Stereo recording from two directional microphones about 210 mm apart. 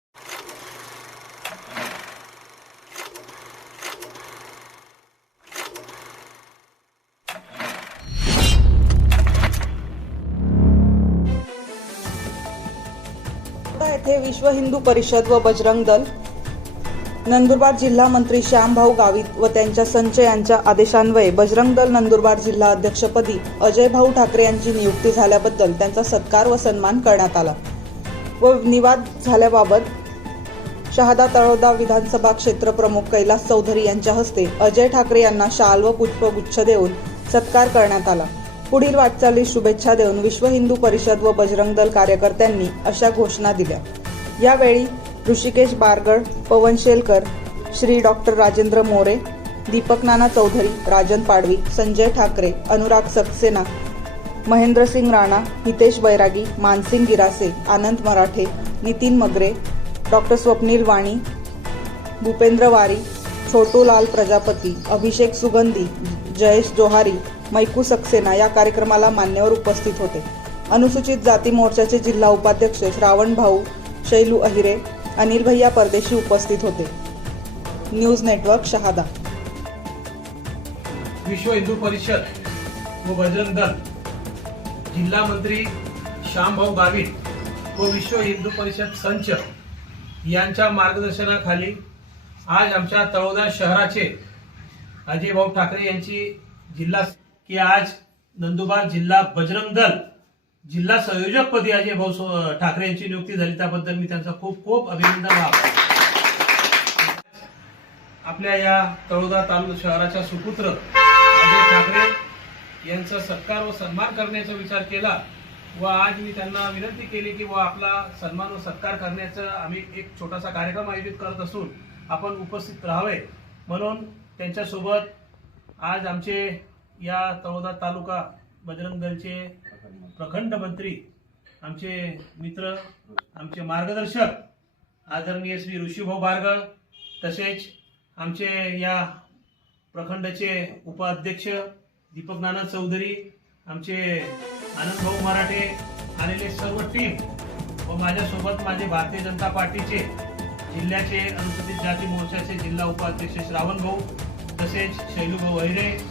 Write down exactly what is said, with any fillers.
येथे विश्व हिंदू परिषद व बजरंग दल, नंदुरबार जिल्हा मंत्री श्यामभाऊ गावित व त्यांच्या संचयांच्या आदेशान्वये बजरंग दल नंदुरबार जिल्हा अध्यक्षपदी अजय भाऊ ठाकरे यांची नियुक्ती झाल्याबद्दल त्यांचा सत्कार व सन्मान करण्यात आला व निवाद झाल्याबाबत शहादा तळोदा विधानसभा क्षेत्र प्रमुख कैलास चौधरी यांच्या हस्ते अजय ठाकरे यांना शाल व पुष्पगुच्छ देऊन सत्कार करण्यात आला। पुढील वाटचालीस शुभेच्छा देऊन विश्व हिंदू परिषद व बजरंग दल कार्यकर्त्यांनी अशा घोषणा दिल्या। यावेळी ऋषिकेश बारगड, पवन शेलकर, श्री डॉक्टर राजेंद्र मोरे, दीपक नाना चौधरी, राजन पाडवी, संजय ठाकरे, अनुराग सक्सेना, महेंद्र सिंग राणा, हितेश बैरागी, मानसिंग गिरासे, आनंद मराठे, नितीन मगरे, डॉक्टर स्वप्नील वाणी, भूपेंद्र वारी, छोटू लाल प्रजापती, अभिषेक सुगंधी, जयेश जोहारी, मैकू सक्सेना या कार्यक्रमाला मान्यवर उपस्थित होते। अनुसूचित जाती मोर्चाचे जिल्हा उपाध्यक्ष श्रावण भाऊ, शैलू अहिरे, अनिल भैया परदेशी उपस्थित होते। News network Shahada. विश्व हिंदू परिषद व बजरंग दल जिल्हा मंत्री श्यामभाऊ गावित व विश्व हिंदू परिषद संच यांच्या मार्गदर्शनाखाली आज आमच्या तळोदा शहराचे अजय भाऊ ठाकरे यांची जिल्हा की आज नंदुरबार जिल्हा बजरंग दल जिल्हा संयोजक पदी अजय भाऊ ठाकरे यांची नियुक्ती झाली, त्याबद्दल मी त्यांचा खूप खूप अभिनंदन करतो। आपल्या या तळोदा तालुका शहराच्या सुपुत्र अजय ठाकरे यांचा सत्कार व सन्मान करण्याचा विचार केला व आज मी त्यांना विनंती केली की व आपला सन्मान व सत्कार करण्याचा आम्ही एक छोटासा कार्यक्रम आयोजित करत असून आपण उपस्थित राहावे म्हणून त्यांच्यासोबत आज आमचे या तळोदा तालुका बजरंग दलचे प्रखंड मंत्री, आमचे मित्र, आमचे मार्गदर्शक आदरणीय श्री ऋषिभाऊ बारगड, तसेच आमचे या प्रखंडचे उपाध्यक्ष दीपक नाना चौधरी, आमचे आनंद भाऊ मराठे आलेले सर्व टीम व माझ्यासोबत माझे भारतीय जनता पार्टीचे जिल्ह्याचे अनुसूचित जाती मोर्चाचे जिल्हा उपाध्यक्ष श्रावण भाऊ, तसेच शैलू भाऊ अहिरे,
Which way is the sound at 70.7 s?
25° right (ahead or behind).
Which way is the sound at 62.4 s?
20° right (ahead or behind).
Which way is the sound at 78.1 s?
30° right (ahead or behind).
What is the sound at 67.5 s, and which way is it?
Speech, 25° right (ahead or behind).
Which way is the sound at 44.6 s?
20° right (ahead or behind).